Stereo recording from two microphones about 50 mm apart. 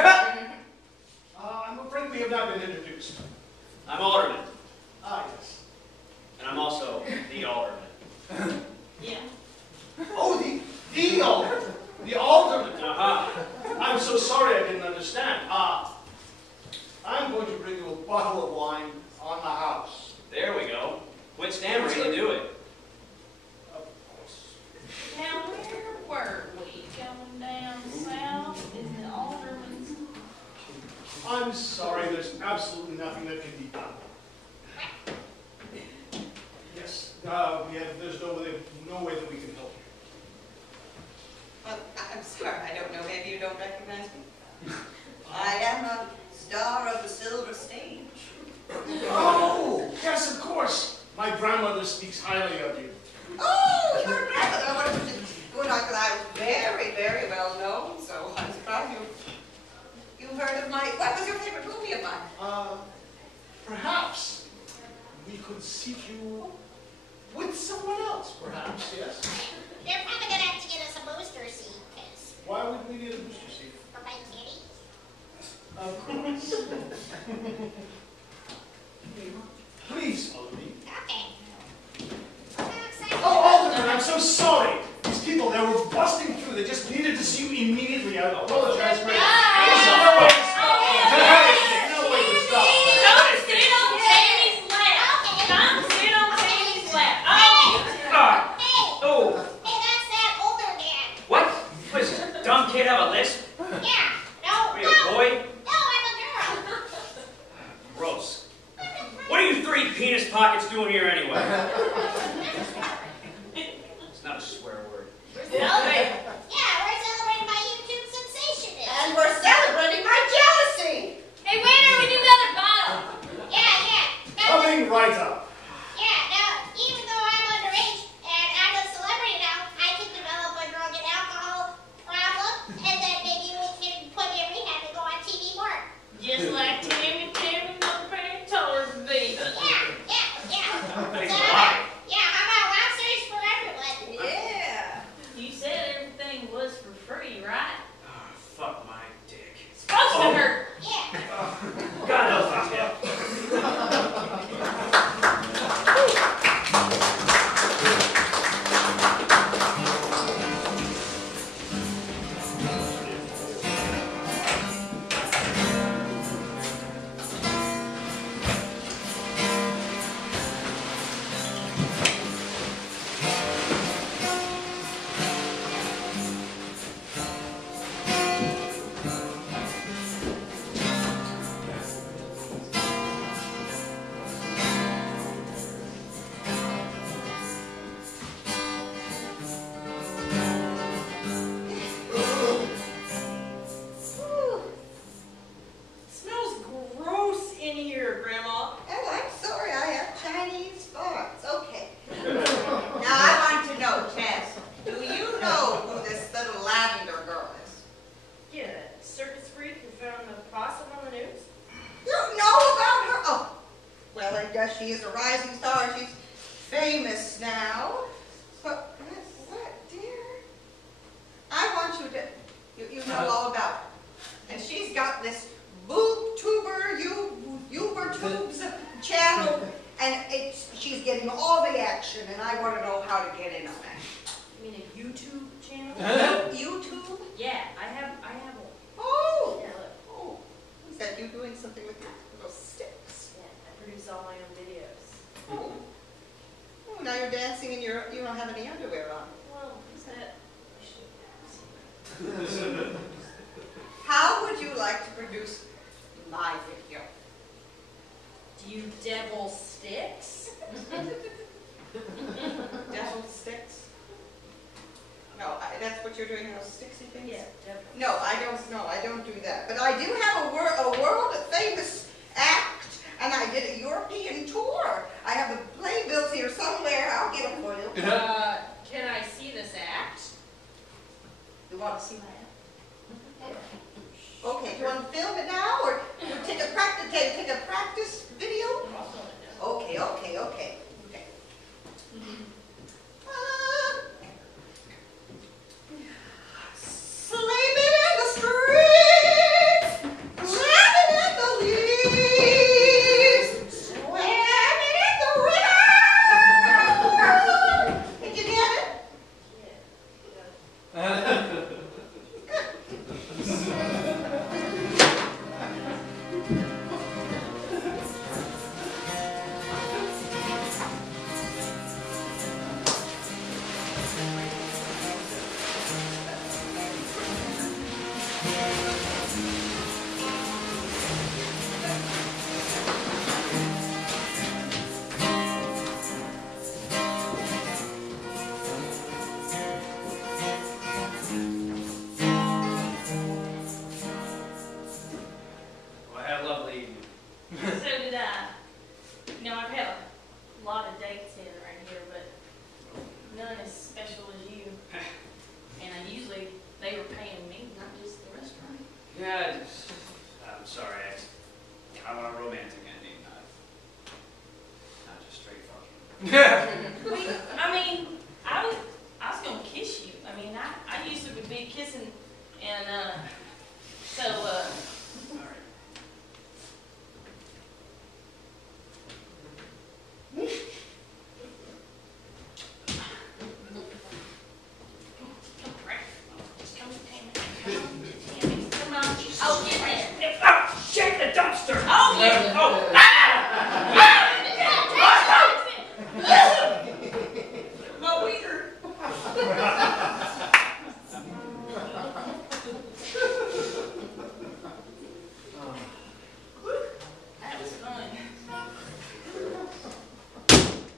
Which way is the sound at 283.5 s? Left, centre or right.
Centre.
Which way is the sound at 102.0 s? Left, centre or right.
Centre.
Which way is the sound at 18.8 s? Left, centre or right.
Centre.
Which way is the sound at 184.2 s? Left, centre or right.
Centre.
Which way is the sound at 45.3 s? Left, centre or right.
Centre.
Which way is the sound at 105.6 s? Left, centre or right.
Centre.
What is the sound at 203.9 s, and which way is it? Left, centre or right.
Chuckle, centre.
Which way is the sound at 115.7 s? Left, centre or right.
Centre.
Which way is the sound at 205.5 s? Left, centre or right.
Centre.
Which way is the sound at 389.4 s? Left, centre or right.
Centre.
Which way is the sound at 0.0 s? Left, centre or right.
Centre.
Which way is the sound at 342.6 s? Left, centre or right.
Centre.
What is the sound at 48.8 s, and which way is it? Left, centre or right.
Chuckle, centre.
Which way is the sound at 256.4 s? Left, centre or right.
Centre.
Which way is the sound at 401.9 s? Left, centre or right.
Centre.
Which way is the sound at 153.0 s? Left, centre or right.
Centre.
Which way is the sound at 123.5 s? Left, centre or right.
Centre.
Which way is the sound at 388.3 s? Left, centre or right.
Centre.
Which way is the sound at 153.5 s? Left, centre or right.
Centre.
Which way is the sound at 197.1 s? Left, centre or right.
Centre.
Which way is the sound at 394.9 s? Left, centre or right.
Centre.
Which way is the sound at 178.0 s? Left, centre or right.
Centre.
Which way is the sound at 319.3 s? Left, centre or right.
Centre.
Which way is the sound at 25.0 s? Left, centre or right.
Centre.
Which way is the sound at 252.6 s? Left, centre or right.
Centre.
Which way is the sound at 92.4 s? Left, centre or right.
Centre.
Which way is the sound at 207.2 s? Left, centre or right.
Centre.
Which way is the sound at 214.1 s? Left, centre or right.
Centre.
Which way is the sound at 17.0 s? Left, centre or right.
Centre.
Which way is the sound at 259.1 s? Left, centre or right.
Centre.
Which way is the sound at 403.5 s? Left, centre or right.
Centre.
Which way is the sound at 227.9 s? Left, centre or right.
Centre.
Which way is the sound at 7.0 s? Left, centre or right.
Centre.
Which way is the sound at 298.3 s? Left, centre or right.
Centre.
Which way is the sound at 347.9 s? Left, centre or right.
Centre.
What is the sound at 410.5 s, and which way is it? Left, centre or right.
Door, centre.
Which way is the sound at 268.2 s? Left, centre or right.
Centre.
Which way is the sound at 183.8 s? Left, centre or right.
Centre.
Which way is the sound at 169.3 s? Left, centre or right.
Centre.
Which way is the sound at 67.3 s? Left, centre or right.
Centre.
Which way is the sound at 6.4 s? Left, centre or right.
Centre.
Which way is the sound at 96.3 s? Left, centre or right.
Centre.